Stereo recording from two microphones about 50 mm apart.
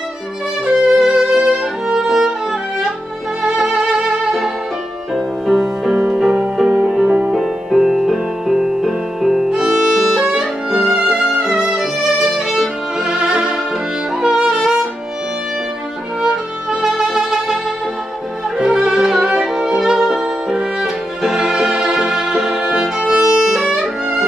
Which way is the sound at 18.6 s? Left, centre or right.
Centre.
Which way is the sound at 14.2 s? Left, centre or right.
Centre.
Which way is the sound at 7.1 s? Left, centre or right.
Right.